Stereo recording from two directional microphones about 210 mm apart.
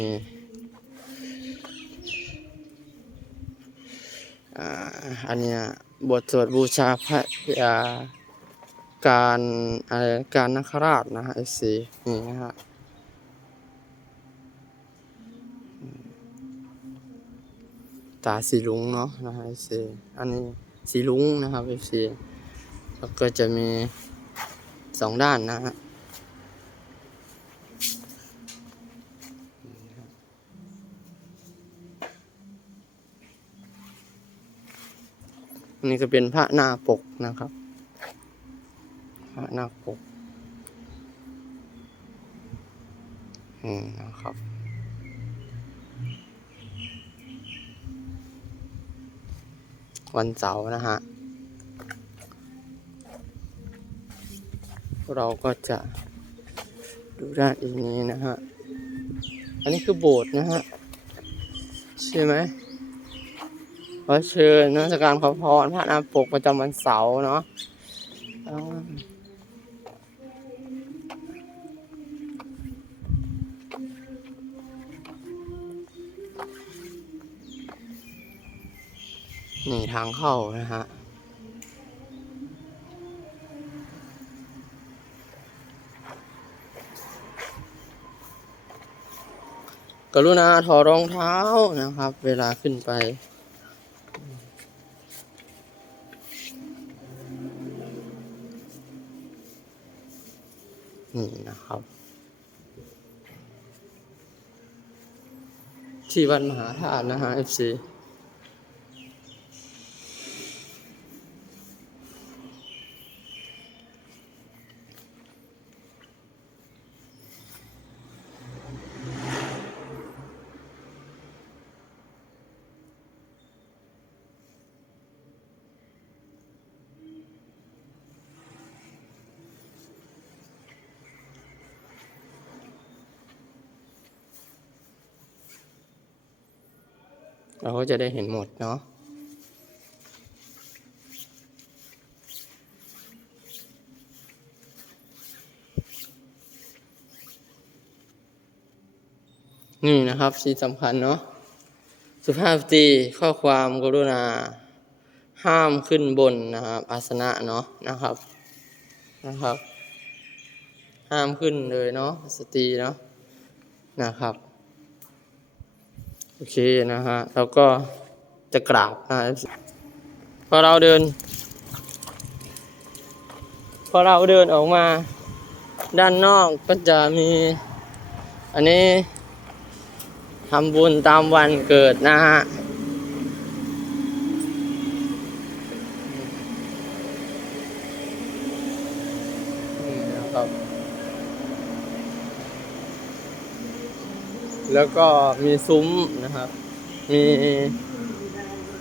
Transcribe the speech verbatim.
อ่าอันเนี้ยบทสวดบูชาพระอ่าการอะไรการนาคราชนะฮะไอซีนี่นะฮะตาสีลุงเนาะนะฮะไอซีอันนี้สีลุงนะครับไอซีแล้วก็จะมีสองด้านนะฮะอันนี้ก็เป็นพระหน้าปกนะครับพระหน้าปกอืมนะครับวันเสาร์นะฮะเราก็จะดูด้านอีกนี้นะฮะอันนี้คือโบสถ์นะฮะใช่ไหมขอเชิญนมัสการขอพรพระหน้าปกประจำวันเสาร์เนาะนี่ทางเข้านะฮะกรุณาถอดรองเท้านะครับเวลาขึ้นไปนี่นะครับที่วัดมหาธาตุนะฮะ เอฟ ซีเราก็จะได้เห็นหมดเนาะนี่นะครับสิ่งสำคัญเนาะสุภาพสตรีข้อความกรุณาห้ามขึ้นบนนะครับอาสนะเนาะนะครับนะครับห้ามขึ้นเลยเนาะสตรีเนาะนะครับโอเคนะฮะเราก็จะกราบนะพอเราเดินพอเราเดินออกมาด้านนอกก็จะมีอันนี้ทำบุญตามวันเกิดนะฮะนี่นะครับแล้วก็มีซุ้มนะครับมี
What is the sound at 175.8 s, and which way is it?
Speech, 10° left (ahead or behind).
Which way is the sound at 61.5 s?
15° right (ahead or behind).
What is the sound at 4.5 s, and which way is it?
Speech, 5° left (ahead or behind).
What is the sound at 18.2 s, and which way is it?
A man's voice, 5° right (ahead or behind).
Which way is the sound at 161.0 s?
Centre (ahead or behind).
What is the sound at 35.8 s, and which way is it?
Speech, 10° left (ahead or behind).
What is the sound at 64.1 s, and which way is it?
Speech, 10° right (ahead or behind).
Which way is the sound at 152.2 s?
5° left (ahead or behind).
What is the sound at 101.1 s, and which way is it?
Speech, 10° left (ahead or behind).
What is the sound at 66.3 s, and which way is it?
Speech, 10° right (ahead or behind).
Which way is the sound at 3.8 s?
20° left (ahead or behind).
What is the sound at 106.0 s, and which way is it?
Speech, 15° left (ahead or behind).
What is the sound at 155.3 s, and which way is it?
A man's voice, centre (ahead or behind).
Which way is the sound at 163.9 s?
5° left (ahead or behind).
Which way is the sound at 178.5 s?
Centre (ahead or behind).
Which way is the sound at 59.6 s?
20° right (ahead or behind).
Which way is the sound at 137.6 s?
10° right (ahead or behind).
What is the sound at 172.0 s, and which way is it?
Liquid, 45° right (ahead or behind).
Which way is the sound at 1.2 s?
10° left (ahead or behind).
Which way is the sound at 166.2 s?
5° left (ahead or behind).